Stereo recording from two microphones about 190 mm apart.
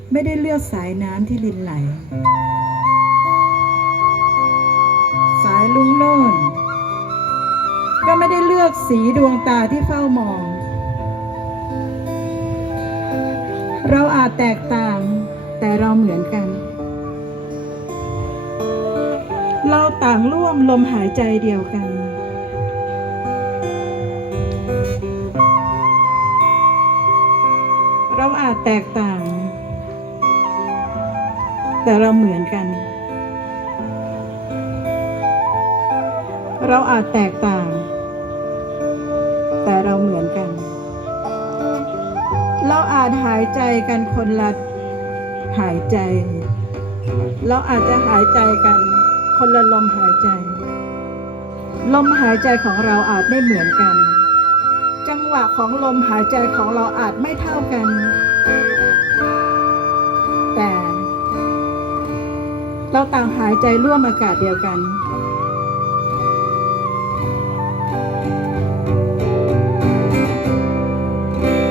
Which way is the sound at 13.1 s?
25° right (ahead or behind).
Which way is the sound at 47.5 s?
30° right (ahead or behind).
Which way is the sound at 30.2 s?
30° right (ahead or behind).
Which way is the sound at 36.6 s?
25° right (ahead or behind).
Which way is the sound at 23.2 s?
30° right (ahead or behind).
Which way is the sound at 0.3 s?
30° right (ahead or behind).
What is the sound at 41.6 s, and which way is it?
Music, 20° right (ahead or behind).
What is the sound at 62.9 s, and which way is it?
Speech, 25° right (ahead or behind).